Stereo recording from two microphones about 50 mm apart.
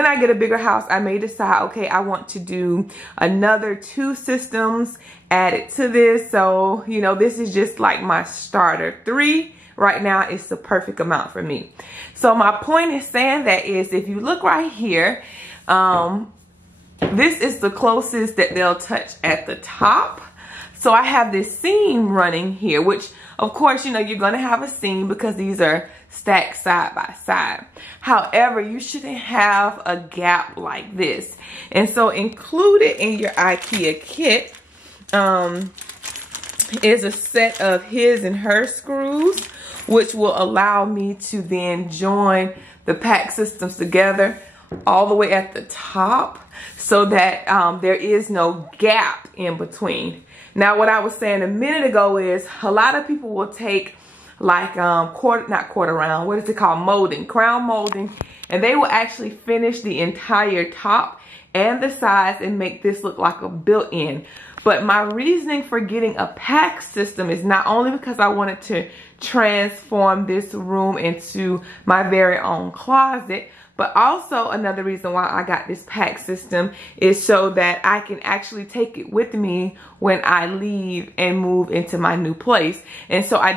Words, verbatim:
When I get a bigger house, I may decide, okay, I want to do another two systems added to this. So, you know, this is just like my starter. Three right now is the perfect amount for me. So my point is saying that is, if you look right here, um, this is the closest that they'll touch at the top. So I have this seam running here, which of course, you know, you're going to have a seam because these are stacked side by side. However, you shouldn't have a gap like this. And so included in your IKEA kit um, is a set of his and her screws, which will allow me to then join the pack systems together all the way at the top so that um, there is no gap in between. Now, what I was saying a minute ago is a lot of people will take like um, quarter, not quarter round, what is it called? Molding, crown molding, and they will actually finish the entire top and the sides and make this look like a built-in. But my reasoning for getting a pack system is not only because I wanted to transform this room into my very own closet, but also another reason why I got this pack system is so that I can actually take it with me when I leave and move into my new place. And so I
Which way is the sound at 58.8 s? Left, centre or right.
Left.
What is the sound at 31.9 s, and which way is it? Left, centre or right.
Speech, right.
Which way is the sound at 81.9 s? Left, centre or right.
Left.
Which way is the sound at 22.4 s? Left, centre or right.
Right.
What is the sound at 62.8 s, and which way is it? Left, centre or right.
Speech, left.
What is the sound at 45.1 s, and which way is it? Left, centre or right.
Speech, right.